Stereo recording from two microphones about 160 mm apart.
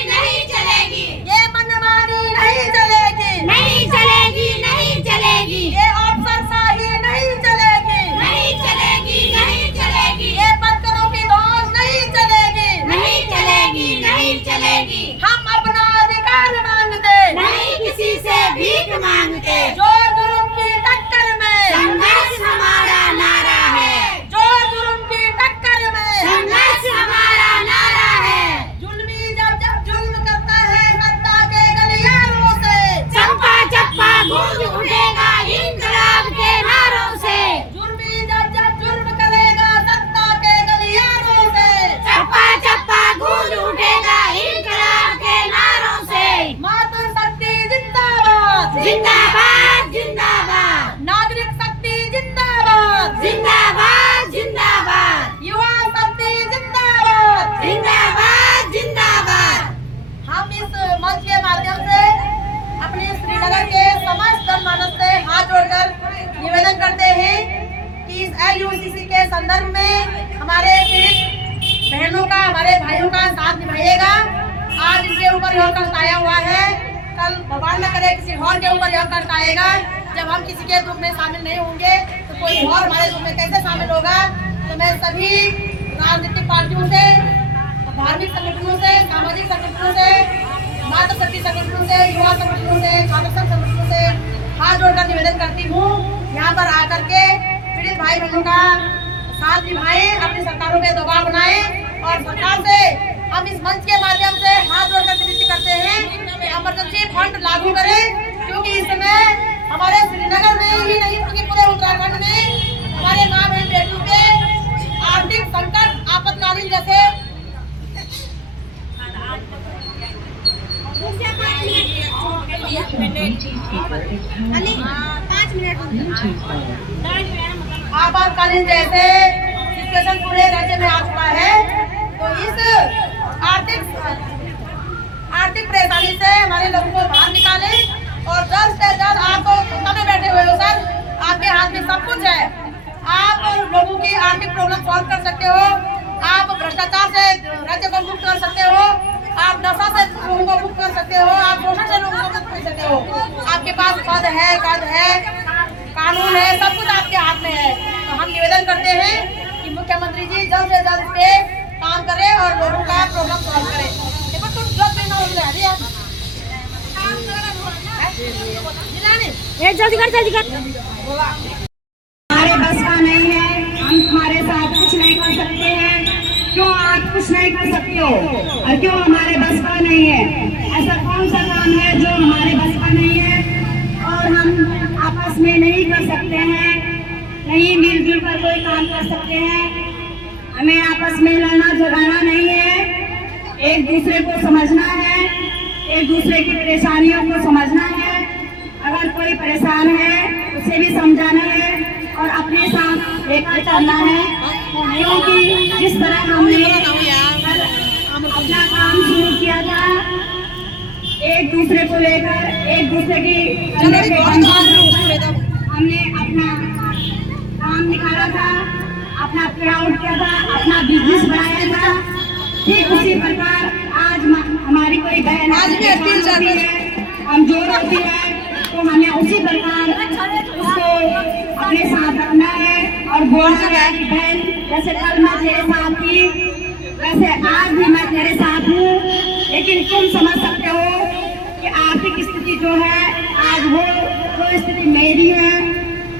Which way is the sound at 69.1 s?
15° left (ahead or behind).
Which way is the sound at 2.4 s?
15° left (ahead or behind).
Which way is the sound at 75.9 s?
10° left (ahead or behind).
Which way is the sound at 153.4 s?
5° left (ahead or behind).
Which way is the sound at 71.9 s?
10° left (ahead or behind).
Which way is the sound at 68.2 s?
15° left (ahead or behind).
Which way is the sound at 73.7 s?
Centre (ahead or behind).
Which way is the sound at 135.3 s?
15° left (ahead or behind).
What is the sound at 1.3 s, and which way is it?
Child singing, 25° left (ahead or behind).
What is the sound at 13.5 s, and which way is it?
Child singing, 60° left (ahead or behind).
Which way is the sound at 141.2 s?
Centre (ahead or behind).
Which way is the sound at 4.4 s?
60° left (ahead or behind).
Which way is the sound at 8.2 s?
55° left (ahead or behind).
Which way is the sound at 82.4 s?
20° right (ahead or behind).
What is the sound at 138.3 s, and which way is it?
Vehicle, centre (ahead or behind).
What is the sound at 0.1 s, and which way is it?
Child singing, 55° left (ahead or behind).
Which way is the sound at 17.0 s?
10° left (ahead or behind).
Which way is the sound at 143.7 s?
5° left (ahead or behind).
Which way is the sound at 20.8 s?
15° left (ahead or behind).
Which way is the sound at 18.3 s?
50° left (ahead or behind).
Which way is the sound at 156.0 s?
5° left (ahead or behind).